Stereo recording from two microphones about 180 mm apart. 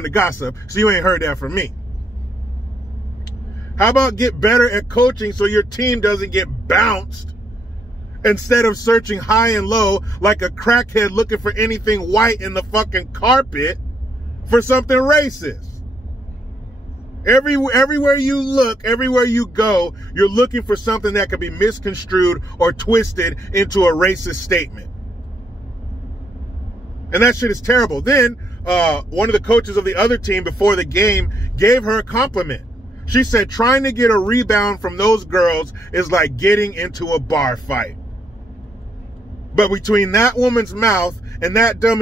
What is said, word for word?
the gossip, so you ain't heard that from me. How about get better at coaching so your team doesn't get bounced instead of searching high and low like a crackhead looking for anything white in the fucking carpet for something racist? Every, everywhere you look, everywhere you go, you're looking for something that can be misconstrued or twisted into a racist statement. And that shit is terrible. Then uh, one of the coaches of the other team before the game gave her a compliment. She said, trying to get a rebound from those girls is like getting into a bar fight. But between that woman's mouth and that dummy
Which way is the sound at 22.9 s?
20° left (ahead or behind).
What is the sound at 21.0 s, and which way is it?
Speech, 15° left (ahead or behind).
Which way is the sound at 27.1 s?
15° left (ahead or behind).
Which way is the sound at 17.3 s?
20° left (ahead or behind).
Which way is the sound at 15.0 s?
20° left (ahead or behind).